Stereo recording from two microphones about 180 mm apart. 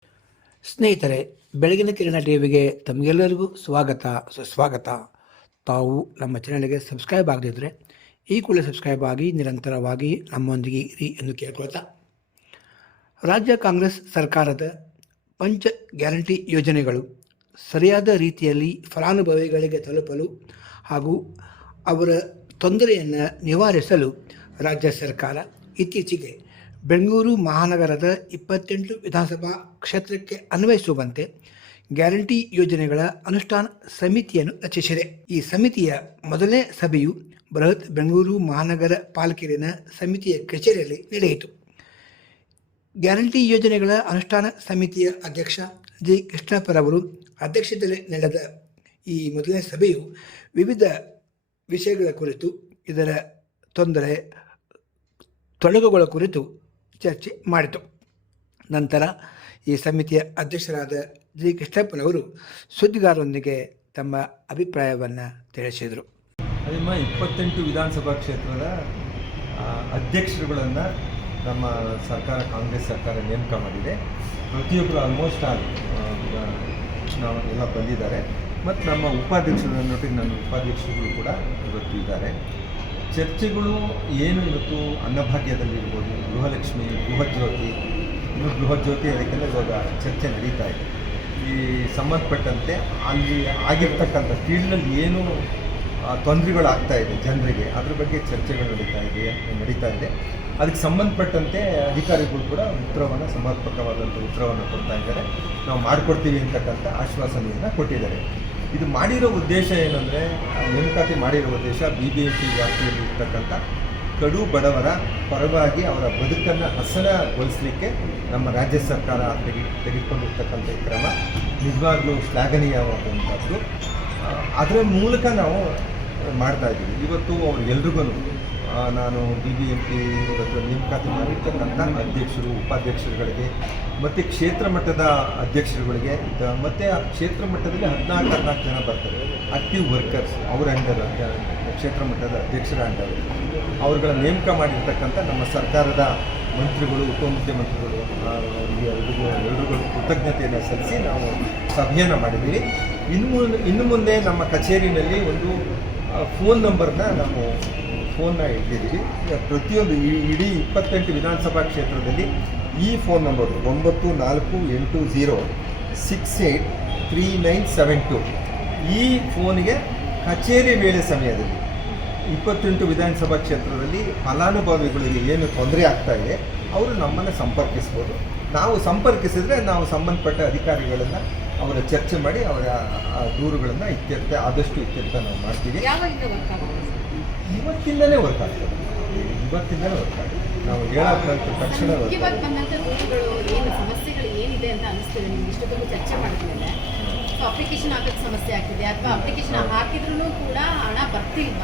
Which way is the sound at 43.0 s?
65° left (ahead or behind).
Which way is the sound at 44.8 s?
65° left (ahead or behind).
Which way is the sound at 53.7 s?
60° left (ahead or behind).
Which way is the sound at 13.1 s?
50° left (ahead or behind).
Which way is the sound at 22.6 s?
55° left (ahead or behind).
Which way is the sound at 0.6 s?
35° left (ahead or behind).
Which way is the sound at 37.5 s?
55° left (ahead or behind).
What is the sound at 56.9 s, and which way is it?
A man's voice, 55° left (ahead or behind).